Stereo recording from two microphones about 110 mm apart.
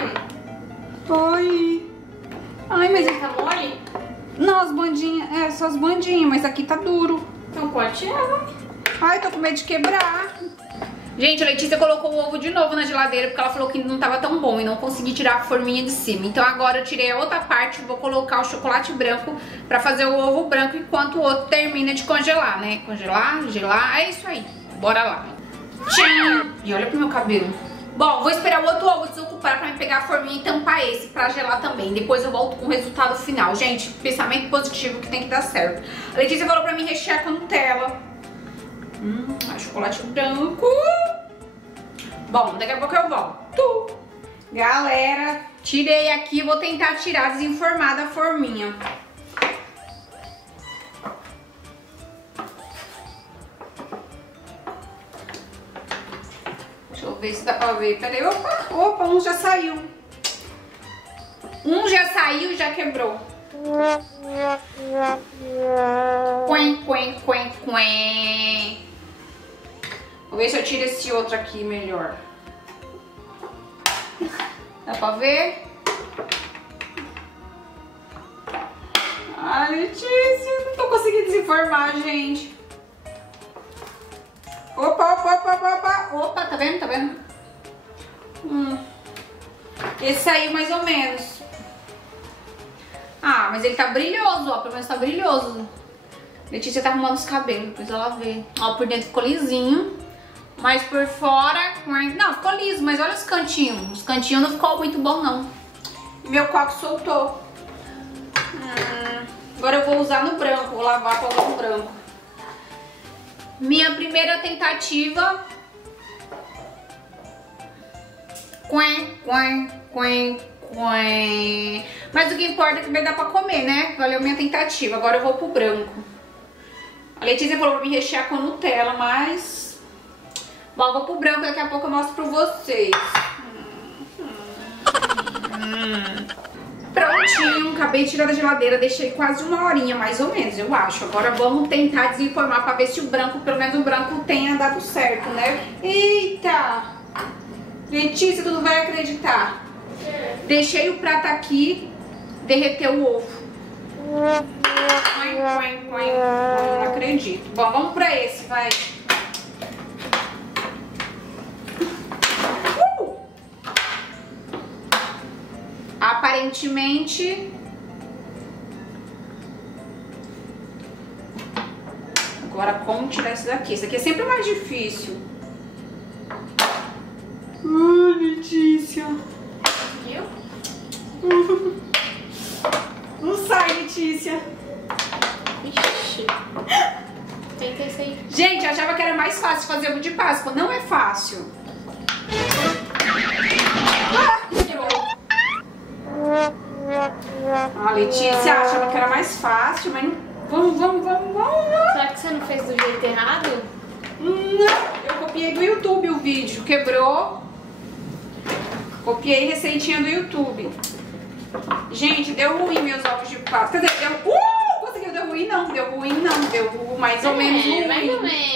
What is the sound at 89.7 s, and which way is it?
A woman's voice, centre (ahead or behind).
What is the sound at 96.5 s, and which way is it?
A woman's voice, 5° right (ahead or behind).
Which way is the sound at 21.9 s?
Centre (ahead or behind).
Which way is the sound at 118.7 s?
5° right (ahead or behind).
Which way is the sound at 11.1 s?
5° right (ahead or behind).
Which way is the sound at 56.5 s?
5° left (ahead or behind).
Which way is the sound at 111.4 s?
15° left (ahead or behind).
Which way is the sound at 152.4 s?
5° right (ahead or behind).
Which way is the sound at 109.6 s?
Centre (ahead or behind).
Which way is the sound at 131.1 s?
5° right (ahead or behind).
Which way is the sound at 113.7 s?
5° right (ahead or behind).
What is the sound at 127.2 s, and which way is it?
Speech, 5° right (ahead or behind).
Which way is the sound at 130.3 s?
5° right (ahead or behind).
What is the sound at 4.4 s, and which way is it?
A woman's voice, 25° right (ahead or behind).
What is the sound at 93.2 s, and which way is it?
A woman's voice, 5° right (ahead or behind).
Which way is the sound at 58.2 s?
Centre (ahead or behind).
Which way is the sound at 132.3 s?
Centre (ahead or behind).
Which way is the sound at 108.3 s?
5° left (ahead or behind).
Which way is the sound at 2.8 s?
25° right (ahead or behind).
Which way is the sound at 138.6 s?
5° right (ahead or behind).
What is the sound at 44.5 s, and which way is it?
A woman's voice, 20° right (ahead or behind).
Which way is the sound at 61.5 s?
5° right (ahead or behind).